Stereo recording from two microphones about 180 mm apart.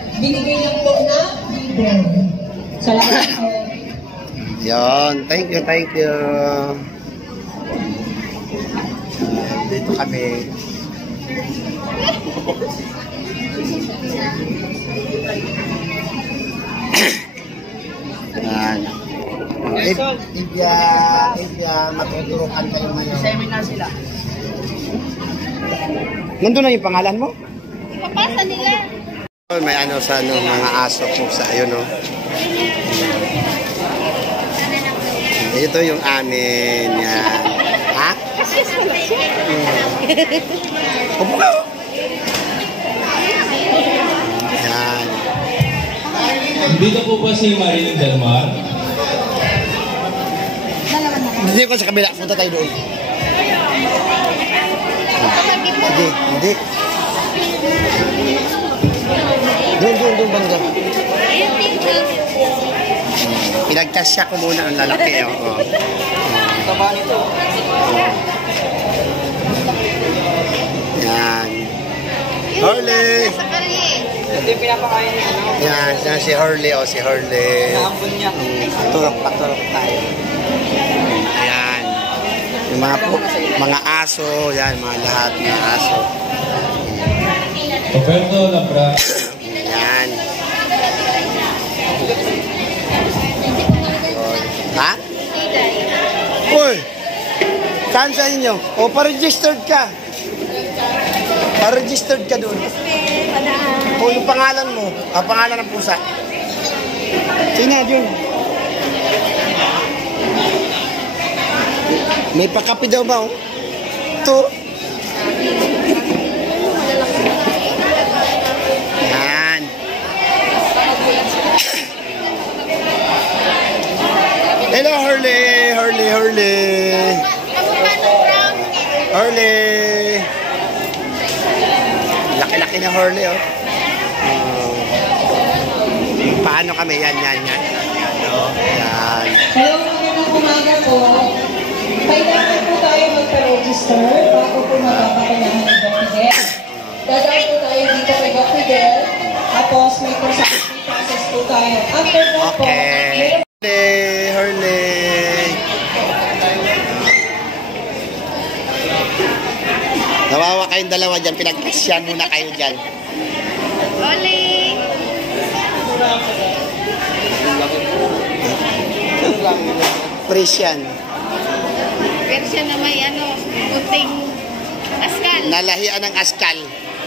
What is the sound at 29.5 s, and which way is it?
Speech, 5° right (ahead or behind).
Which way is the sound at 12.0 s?
25° right (ahead or behind).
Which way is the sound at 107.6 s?
45° right (ahead or behind).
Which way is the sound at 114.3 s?
15° right (ahead or behind).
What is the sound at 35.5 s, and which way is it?
Speech, centre (ahead or behind).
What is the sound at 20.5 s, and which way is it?
Speech, 25° left (ahead or behind).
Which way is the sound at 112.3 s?
35° right (ahead or behind).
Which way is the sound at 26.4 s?
10° right (ahead or behind).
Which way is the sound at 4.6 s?
5° right (ahead or behind).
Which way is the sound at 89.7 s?
15° right (ahead or behind).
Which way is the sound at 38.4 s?
35° right (ahead or behind).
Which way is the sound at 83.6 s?
20° right (ahead or behind).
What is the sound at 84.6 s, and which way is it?
Speech, 15° right (ahead or behind).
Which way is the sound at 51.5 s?
30° right (ahead or behind).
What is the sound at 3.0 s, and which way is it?
Speech, 5° left (ahead or behind).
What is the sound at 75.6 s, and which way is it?
Speech, 5° right (ahead or behind).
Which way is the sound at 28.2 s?
45° right (ahead or behind).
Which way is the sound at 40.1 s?
50° right (ahead or behind).